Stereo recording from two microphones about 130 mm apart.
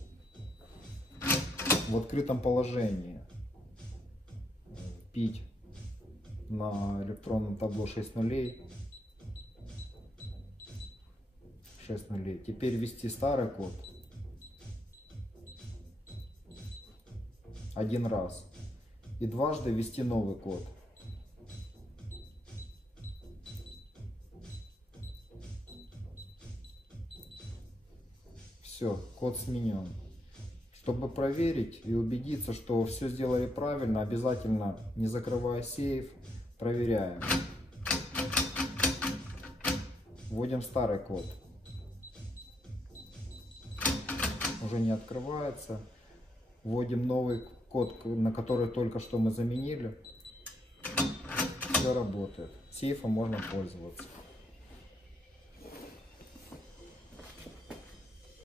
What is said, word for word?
в открытом положении пить на электронном табло шесть нулей. шесть нулей. Теперь ввести старый код. Один раз. И дважды ввести новый код. Все, код сменен. Чтобы проверить и убедиться, что все сделали правильно, обязательно, не закрывая сейф, проверяем. Вводим старый код. Уже не открывается. Вводим новый код, на который только что мы заменили. Все работает. Сейфом можно пользоваться.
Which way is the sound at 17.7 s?
55° left (ahead or behind).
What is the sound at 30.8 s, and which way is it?
Speech, 55° left (ahead or behind).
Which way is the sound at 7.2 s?
55° left (ahead or behind).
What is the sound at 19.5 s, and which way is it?
Speech, 55° left (ahead or behind).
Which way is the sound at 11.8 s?
60° left (ahead or behind).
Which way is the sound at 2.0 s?
60° left (ahead or behind).